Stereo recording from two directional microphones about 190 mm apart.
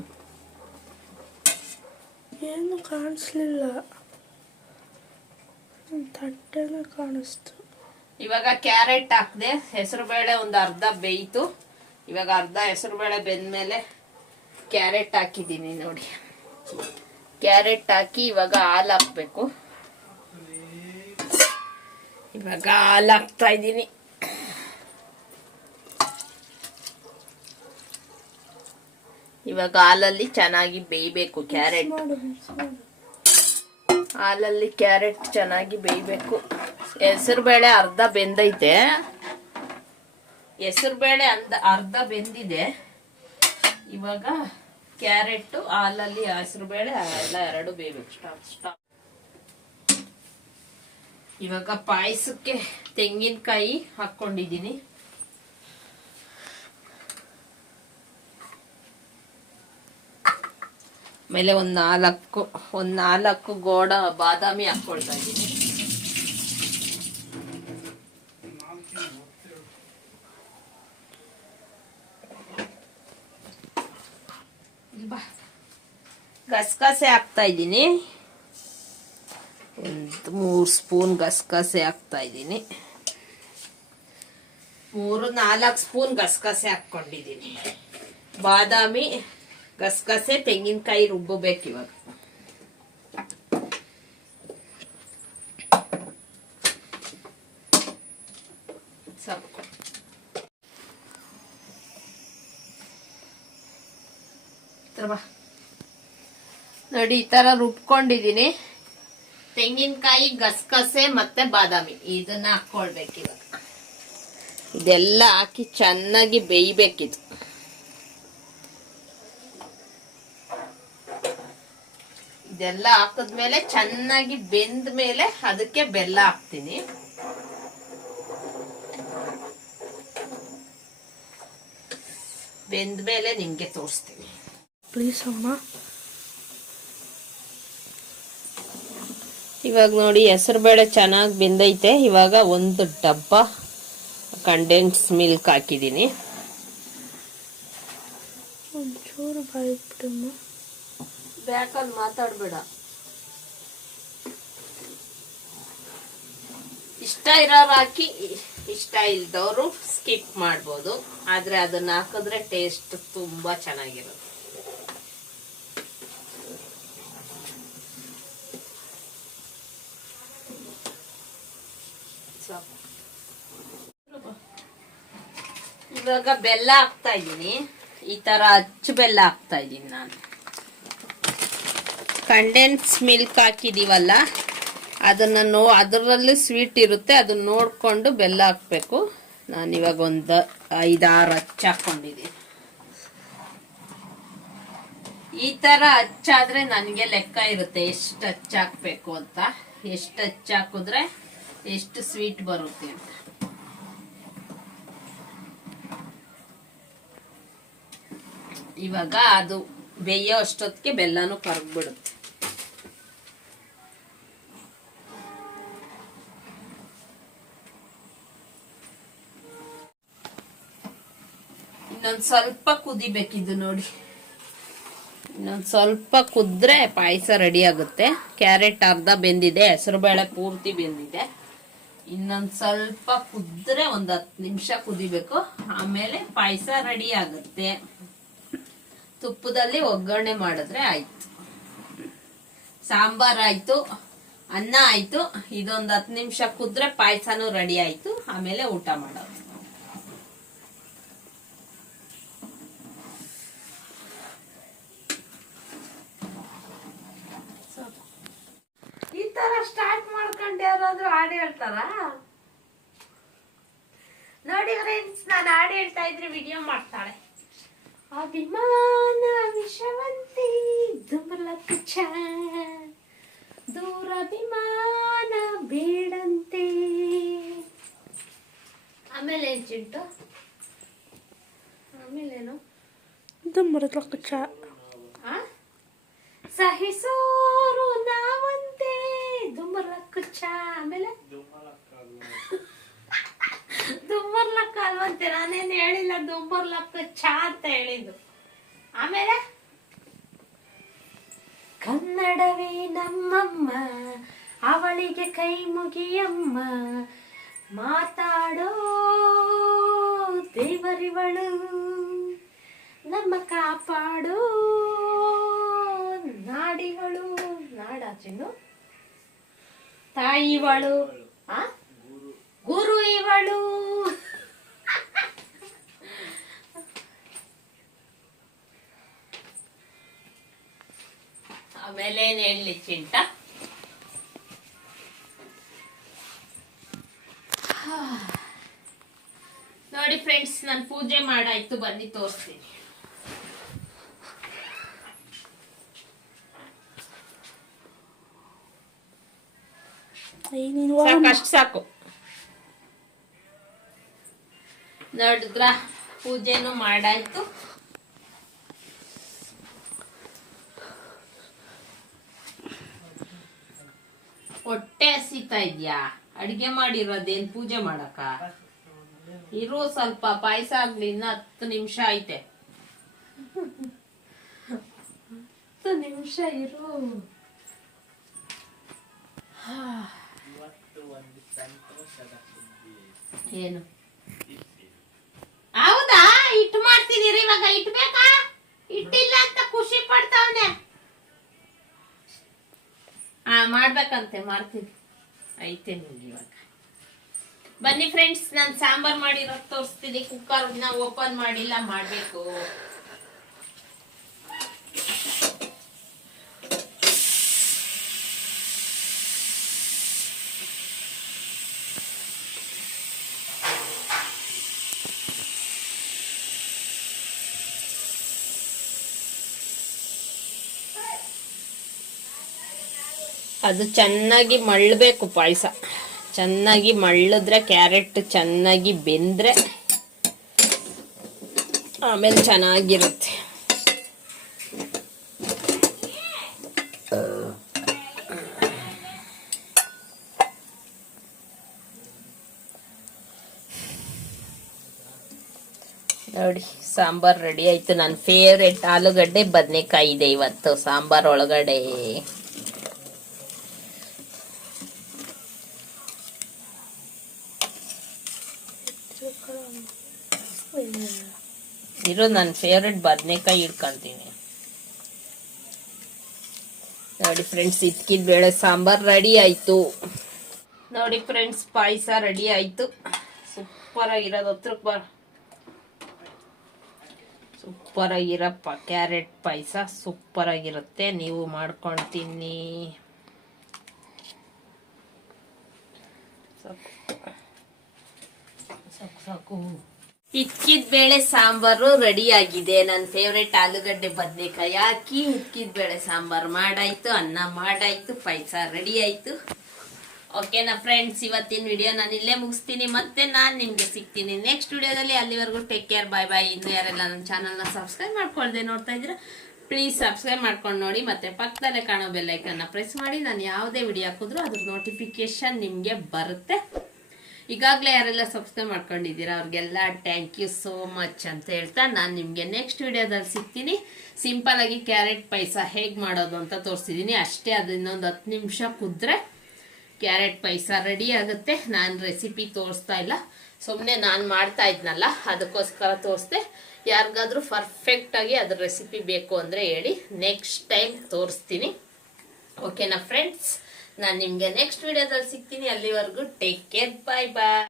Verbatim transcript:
ಏನು ಕಾಣಿಸ್ಲಿಲ್ಲ, ತಟ್ಟೆನ ಕಾಣಿಸ್ತು. ಇವಾಗ ಕ್ಯಾರೆಟ್ ಹಾಕ್ದೆ, ಹೆಸರು ಬೇಳೆ ಒಂದು ಅರ್ಧ ಬೇಯಿತು. ಇವಾಗ ಅರ್ಧ ಹೆಸರು ಬೇಳೆ ಬೆಂದ್ಮೇಲೆ ಕ್ಯಾರೆಟ್ ಹಾಕಿದ್ದೀನಿ ನೋಡಿ. ಕ್ಯಾರೆಟ್ ಹಾಕಿ ಇವಾಗ ಹಾಲು ಹಾಕ್ಬೇಕು. ಇವಾಗ ಹಾಲು ಹಾಕ್ತಾ ಇದ್ದೀನಿ. ಇವಾಗ ಹಾಲಲ್ಲಿ ಚೆನ್ನಾಗಿ ಬೇಯಬೇಕು ಕ್ಯಾರೆಟ್. ಹಾಲಲ್ಲಿ ಕ್ಯಾರೆಟ್ ಚೆನ್ನಾಗಿ ಬೇಯಬೇಕು. ಹೆಸರು ಬೇಳೆ ಅರ್ಧ ಬೆಂದೈತೆ, ಹೆಸರು ಬೇಳೆ ಅಂದ ಅರ್ಧ ಬೆಂದಿದೆ. ಇವಾಗ ಕ್ಯಾರೆಟ್ ಹಾಲಲ್ಲಿ ಹೆಸರು ಬೇಳೆ ಎಲ್ಲ ಎರಡು ಬೇಯಬೇಕು. Stop stop. ಇವಾಗ ಪಾಯಸಕ್ಕೆ ತೆಂಗಿನಕಾಯಿ ಹಾಕೊಂಡಿದ್ದೀನಿ. ಆಮೇಲೆ ಒಂದು ನಾಲ್ಕು ಒಂದು ನಾಲ್ಕು ಗೋಡ ಬಾದಾಮಿ ಹಾಕೊಳ್ತಾ ಇದ್ದೀನಿ. ಗಸಗಸೆ ಹಾಕ್ತಾ ಇದ್ದೀನಿ. ಒಂದು ಮೂರು ಸ್ಪೂನ್ ಗಸಗಸೆ ಹಾಕ್ತಾ ಇದ್ದೀನಿ. ಮೂರು ನಾಲ್ಕು ಸ್ಪೂನ್ ಗಸಗಸೆ ಹಾಕೊಂಡಿದ್ದೀನಿ. ಬಾದಾಮಿ, ಗಸಗಸೆ, ತೆಂಗಿನಕಾಯಿ ರುಬ್ಬಬೇಕು ಇವಾಗ. ಸಾಕು. ನೋಡಿ ಈ ತರ ರುಬ್ಕೊಂಡಿದೀನಿ. ತೆಂಗಿನಕಾಯಿ, ಗಸಗಸೆ ಮತ್ತೆ ಬಾದಾಮಿ ಇದನ್ನ ಹಾಕೊಳ್ಬೇಕು ಇವಾಗ. ಇದೆಲ್ಲ ಹಾಕಿ ಚೆನ್ನಾಗಿ ಬೇಯಬೇಕಿದು. ಇದೆಲ್ಲ ಹಾಕಿದ್ಮೇಲೆ ಚೆನ್ನಾಗಿ ಬೆಂದ ಮೇಲೆ ಅದಕ್ಕೆ ಬೆಲ್ಲ ಹಾಕ್ತೀನಿ. ಬೆಂದ ಮೇಲೆ ನಿಮ್ಗೆ ತೋರಿಸ್ತೀನಿ. ಪ್ಲೀಸ್ ಅಮ್ಮ. ಇವಾಗ ನೋಡಿ ಹೆಸರು ಬೇಳೆ ಚೆನ್ನಾಗಿ ಬೆಂದೈತೆ. ಇವಾಗ ಒಂದು ಡಬ್ಬ ಕಂಡೆನ್ಸ್ ಮಿಲ್ಕ್ ಹಾಕಿದ್ದೀನಿ. ಒಂಚೂರು ಬಾಯ್ಬಿಡಮ್ಮ, ಬ್ಯಾಕಲ್ಲಿ ಮಾತಾಡ್ಬೇಡ. ಇಷ್ಟ ಇರೋರು ಹಾಕಿ, ಇಷ್ಟ ಇಲ್ದವರು ಸ್ಕಿಪ್ ಮಾಡ್ಬೋದು. ಆದ್ರೆ ಅದನ್ನ ಹಾಕಿದ್ರೆ ಟೇಸ್ಟ್ ತುಂಬಾ ಚೆನ್ನಾಗಿರುತ್ತೆ. ಇವಾಗ ಬೆಲ್ಲ ಹಾಕ್ತಾ ಇದ್ದೀನಿ. ಈ ತರ ಅಚ್ಚು ಬೆಲ್ಲ ಹಾಕ್ತಾ ಇದ್ದೀನಿ ನಾನು. ಕಂಡೆನ್ಸ್ ಮಿಲ್ಕ್ ಹಾಕಿದೀವಲ್ಲ, ಅದನ್ನ ನೋ ಅದರಲ್ಲೂ ಸ್ವೀಟ್ ಇರುತ್ತೆ, ಅದನ್ನ ನೋಡ್ಕೊಂಡು ಬೆಲ್ಲ ಹಾಕ್ಬೇಕು. ನಾನು ಇವಾಗ ಒಂದು ಐದಾರು ಅಚ್ಚು ಹಾಕೊಂಡಿದ್ದೀನಿ. ಈ ತರ ಅಚ್ಚಾದ್ರೆ ನನಗೆ ಲೆಕ್ಕ ಇರುತ್ತೆ ಎಷ್ಟು ಅಚ್ಚು ಹಾಕ್ಬೇಕು ಅಂತ. ಎಷ್ಟು ಅಚ್ಚು ಹಾಕಿದ್ರೆ ಎಷ್ಟು ಸ್ವೀಟ್ ಬರುತ್ತೆ ಅಂತ. ಇವಾಗ ಅದು ಬೇಯೋ ಅಷ್ಟೊತ್ತಿಗೆ ಬೆಲ್ಲನೂ ಕರಗ್ಬಿಡುತ್ತೆ. ಇನ್ನೊಂದ್ ಸ್ವಲ್ಪ ಕುದಿಬೇಕಿದ್ದು ನೋಡಿ. ಇನ್ನೊಂದ್ ಸ್ವಲ್ಪ ಕುದ್ರೆ ಪಾಯಸ ರೆಡಿ ಆಗುತ್ತೆ. ಕ್ಯಾರೆಟ್ ಅರ್ಧ ಬೆಂದಿದೆ, ಹೆಸರು ಬೇಳೆ ಪೂರ್ತಿ ಬೆಂದಿದೆ. ಇನ್ನೊಂದ್ ಸ್ವಲ್ಪ ಕುದ್ರೆ ಒಂದ್ ಹತ್ತು ನಿಮಿಷ ಕುದಿಬೇಕು. ಆಮೇಲೆ ಪಾಯಸ ರೆಡಿ ಆಗುತ್ತೆ. ತುಪ್ಪದಲ್ಲಿ ಒಗ್ಗರಣೆ ಮಾಡಿದ್ರೆ ಆಯ್ತು. ಸಾಂಬಾರ್ ಆಯ್ತು, ಅನ್ನ ಆಯ್ತು. ಇದೊಂದ್ ಹತ್ತು ನಿಮಿಷ ಕುದ್ರೆ ಪಾಯಸನೂ ರೆಡಿ ಆಯ್ತು. ಆಮೇಲೆ ಊಟ ಮಾಡೋದು. ಈ ತರ ಸ್ಟಾರ್ಟ್ ಮಾಡ್ಕೊಂಡು ಯಾರಾದ್ರೂ ಹಾಡು ಹೇಳ್ತಾರ ನೋಡಿ ಫ್ರೆಂಡ್ಸ್. ನಾನು ಹಾಡು ಹೇಳ್ತಾ ಇದ್ರೆ ವಿಡಿಯೋ ಮಾಡ್ತಾಳೆ. ಅಭಿಮಾನ ವಿಷವಂತಿ ದುಮಲಕ ಚ ದೂರ ಅಭಿಮಾನ ಬೇಡಂತೆ. ಆಮೇಲೆ ಏನ್ ಚಿಂಟು? ಆಮೇಲೇನು? ದುಮಲಕ ಚ ಸಹಿಸೋರು ನಾವಂತೆ ದುಮ್ಮರ್ಲಕ್ಕ ಚ ಆಮೇಲೆ ದುಮ್ಮರ್ಲಕ್ಕ ಅಲ್ವಂತೆ. ನಾನೇನು ಹೇಳಿಲ್ಲ, ದುಮ್ಮರ್ಲಕ್ಕ ಚ ಅಂತ ಹೇಳಿದ್ದು. ಆಮೇಲೆ ಕನ್ನಡವೇ ನಮ್ಮಮ್ಮ, ಅವಳಿಗೆ ಕೈ ಮುಗಿಯಮ್ಮ, ಮಾತಾಡೋ ದೇವರಿವಳು, ನಮ್ಮ ಕಾಪಾಡೋ ನಾಡಿಗಳು. ನಾಡಾಚಿನ್ನು ತಾಯಿವಳು, ಆ ಗುರು ಇವಳು. ಆಮೇಲೆ ಏನ್ ಹೇಳಿ ಚಿಂಟ, ನೋಡಿ ಫ್ರೆಂಡ್ಸ್, ನಾನು ಪೂಜೆ ಮಾಡಾಯ್ತು, ಬನ್ನಿ ತೋರಿಸ್ತೀನಿ. ಸಾಕಷ್ಟು ಸಾಕು. ನೋಡಿದ್ರ ಪೂಜೆನೂ ಮಾಡಾಯ್ತು. ಹೊಟ್ಟೆ ಹಸಿತಾ ಇದ್ಯಾ? ಅಡಿಗೆ ಮಾಡಿರೋದೇನ್ ಪೂಜೆ ಮಾಡಕ? ಇರೋ ಸ್ವಲ್ಪ ಪಾಯಸ ಆಗ್ಲಿ, ಇನ್ನ ಹತ್ತು ನಿಮಿಷ ಐತೆ. ಹತ್ತು ನಿಮಿಷ ಇರು. ಏನು ಹೌದಾ? ಇಟ್ಟು ಮಾಡ್ತಿದೀರಿ ಇವಾಗ? ಇಟ್ಬೇಕಾ? ಇಟ್ಟಿಲ್ಲ ಅಂತ ಖುಷಿ ಪಡ್ತಾವನೆ. ಹಾ ಮಾಡ್ಬೇಕಂತೆ, ಮಾಡ್ತೀನಿ. ಐತೆ ನಿಮ್ಗೆ ಇವಾಗ. ಬನ್ನಿ ಫ್ರೆಂಡ್ಸ್, ನಾನು ಸಾಂಬಾರ್ ಮಾಡಿರೋದು ತೋರಿಸ್ತೀನಿ. ಕುಕ್ಕರ್ ನ ಓಪನ್ ಮಾಡಿಲ್ಲ, ಮಾಡ್ಬೇಕು. ಅದು ಚೆನ್ನಾಗಿ ಮಳ್ಳಬೇಕು ಪಾಯಸ. ಚೆನ್ನಾಗಿ ಮಳ್ಳಿದ್ರೆ, ಕ್ಯಾರೆಟ್ ಚೆನ್ನಾಗಿ ಬೆಂದ್ರೆ ಆಮೇಲೆ ಚೆನ್ನಾಗಿರುತ್ತೆ. ನೋಡಿ ಸಾಂಬಾರ್ ರೆಡಿ ಆಯ್ತು. ನನ್ನ ಫೇವ್ರೆಟ್ ಆಲೂಗಡ್ಡೆ ಬದನೆಕಾಯಿ ಇದೆ ಇವತ್ತು ಸಾಂಬಾರ್ ಒಳಗಡೆ. ಇರೋ ನನ್ನ ಫೇವ್ರೆಟ್ ಬದನೆಕಾಯಿ ಇಡ್ಕೊಂತೀನಿ. ನೋಡಿ ಫ್ರೆಂಡ್ಸ್, ಇದ್ಕಿದ ಬೇಳೆ ಸಾಂಬಾರ್ ರೆಡಿ ಆಯ್ತು. ನೋಡಿ ಫ್ರೆಂಡ್ಸ್, ಪಾಯಸ ರೆಡಿ ಆಯ್ತು. ಸೂಪರ್ ಆಗಿರೋದು. ಹತ್ರಕ್ಕೆ ಬರ. ಸೂಪರ್ ಆಗಿರಪ್ಪ ಕ್ಯಾರೆಟ್ ಪಾಯಸ, ಸೂಪರ್ ಆಗಿರುತ್ತೆ. ನೀವು ಮಾಡ್ಕೊಂಡು ತಿನ್ನಿ. ಸಾಕು ಸಾಕು. ಇದ್ಕಿದ ಬೇಳೆ ಸಾಂಬಾರು ರೆಡಿ ಆಗಿದೆ. ನನ್ನ ಫೇವ್ರೆಟ್ ಆಲೂಗಡ್ಡೆ ಬದನೆಕಾಯಿ ಹಾಕಿ ಇದ್ಕಿದ ಬೇಳೆ ಸಾಂಬಾರು ಮಾಡಾಯ್ತು, ಅನ್ನ ಮಾಡಾಯ್ತು, ಪಾಯಸ ರೆಡಿ ಆಯ್ತು. ಓಕೆನಾ ಫ್ರೆಂಡ್ಸ್, ಇವತ್ತಿನ ವಿಡಿಯೋ ನಾನು ಇಲ್ಲೇ ಮುಗಿಸ್ತೀನಿ. ಮತ್ತೆ ನಾನು ನಿಮ್ಗೆ ಸಿಗ್ತೀನಿ ನೆಕ್ಸ್ಟ್ ವಿಡಿಯೋದಲ್ಲಿ. ಅಲ್ಲಿವರೆಗೂ ಟೇಕ್ ಕೇರ್, ಬಾಯ್ ಬಾಯ್. ಇನ್ನು ಯಾರೆಲ್ಲ ನನ್ನ ಚಾನಲ್ನ ಸಬ್ಸ್ಕ್ರೈಬ್ ಮಾಡ್ಕೊಳ್ದೆ ನೋಡ್ತಾ ಇದ್ದೀರಾ, ಪ್ಲೀಸ್ ಸಬ್ಸ್ಕ್ರೈಬ್ ಮಾಡ್ಕೊಂಡು ನೋಡಿ. ಮತ್ತೆ ಪಕ್ಕದಲ್ಲೇ ಕಾಣೋ ಬೆಲ್ ಐಕನ್ನ ಪ್ರೆಸ್ ಮಾಡಿ. ನಾನು ಯಾವುದೇ ವಿಡಿಯೋ ಹಾಕಿದ್ರು ಅದ್ರ ನೋಟಿಫಿಕೇಶನ್ ನಿಮಗೆ ಬರುತ್ತೆ. ಈಗಾಗಲೇ ಯಾರೆಲ್ಲ ಸಬ್ಸ್ಕ್ರೈಬ್ ಮಾಡ್ಕೊಂಡಿದ್ದೀರಾ ಅವ್ರಿಗೆಲ್ಲ ಥ್ಯಾಂಕ್ ಯು ಸೋ ಮಚ್ ಅಂತ ಹೇಳ್ತಾ ನಾನು ನಿಮಗೆ ನೆಕ್ಸ್ಟ್ ವಿಡಿಯೋದಲ್ಲಿ ಸಿಗ್ತೀನಿ. ಸಿಂಪಲ್ ಆಗಿ ಕ್ಯಾರೆಟ್ ಪಾಯಸ ಹೇಗೆ ಮಾಡೋದು ಅಂತ ತೋರಿಸಿದ್ದೀನಿ ಅಷ್ಟೇ. ಅದು ಇನ್ನೊಂದು ಹತ್ತು ನಿಮಿಷ ಕುದ್ರೆ ಕ್ಯಾರೆಟ್ ಪಾಯಸ ರೆಡಿ ಆಗುತ್ತೆ. ನಾನು ರೆಸಿಪಿ ತೋರಿಸ್ತಾ ಇಲ್ಲ, ಸುಮ್ಮನೆ ನಾನು ಮಾಡ್ತಾ ಇದ್ನಲ್ಲ ಅದಕ್ಕೋಸ್ಕರ ತೋರಿಸ್ದೆ. ಯಾರಿಗಾದ್ರೂ ಪರ್ಫೆಕ್ಟಾಗಿ ಅದ್ರ ರೆಸಿಪಿ ಬೇಕು ಅಂದರೆ ಹೇಳಿ, ನೆಕ್ಸ್ಟ್ ಟೈಮ್ ತೋರಿಸ್ತೀನಿ. ಓಕೆನಾ ಫ್ರೆಂಡ್ಸ್, ನಾನು ನಿಮಗೆ ನೆಕ್ಸ್ಟ್ ವಿಡಿಯೋದಲ್ಲಿ ಸಿಗ್ತೀನಿ. ಅಲ್ಲಿವರೆಗೂ ಟೇಕ್ ಕೇರ್, ಬಾಯ್ ಬಾಯ್.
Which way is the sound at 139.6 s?
50° right (ahead or behind).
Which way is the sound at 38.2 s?
10° right (ahead or behind).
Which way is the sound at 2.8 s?
5° left (ahead or behind).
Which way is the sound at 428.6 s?
40° right (ahead or behind).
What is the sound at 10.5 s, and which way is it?
Speech, 5° left (ahead or behind).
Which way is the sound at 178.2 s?
10° right (ahead or behind).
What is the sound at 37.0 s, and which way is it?
Speech, 10° left (ahead or behind).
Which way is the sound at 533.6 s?
5° left (ahead or behind).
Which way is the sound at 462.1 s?
10° right (ahead or behind).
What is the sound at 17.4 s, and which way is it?
Speech, 10° right (ahead or behind).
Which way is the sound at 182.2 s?
55° right (ahead or behind).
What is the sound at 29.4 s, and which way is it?
Speech, centre (ahead or behind).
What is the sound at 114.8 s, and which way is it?
A woman's voice, 30° right (ahead or behind).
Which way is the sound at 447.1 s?
10° right (ahead or behind).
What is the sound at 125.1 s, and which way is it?
Speech, centre (ahead or behind).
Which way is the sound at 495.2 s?
Centre (ahead or behind).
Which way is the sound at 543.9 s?
5° left (ahead or behind).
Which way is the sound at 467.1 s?
15° right (ahead or behind).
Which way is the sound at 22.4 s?
45° right (ahead or behind).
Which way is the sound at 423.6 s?
40° right (ahead or behind).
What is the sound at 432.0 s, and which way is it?
Speech, 35° right (ahead or behind).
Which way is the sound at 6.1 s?
Centre (ahead or behind).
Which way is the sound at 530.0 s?
Centre (ahead or behind).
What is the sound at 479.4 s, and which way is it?
A woman's voice, 15° right (ahead or behind).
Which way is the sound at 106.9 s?
10° right (ahead or behind).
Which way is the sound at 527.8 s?
5° left (ahead or behind).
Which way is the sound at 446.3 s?
15° right (ahead or behind).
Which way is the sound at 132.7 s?
Centre (ahead or behind).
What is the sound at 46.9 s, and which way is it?
Speech, centre (ahead or behind).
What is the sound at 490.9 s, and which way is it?
A woman's voice, 20° left (ahead or behind).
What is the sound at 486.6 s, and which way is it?
A woman's voice, 20° right (ahead or behind).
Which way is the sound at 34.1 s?
5° left (ahead or behind).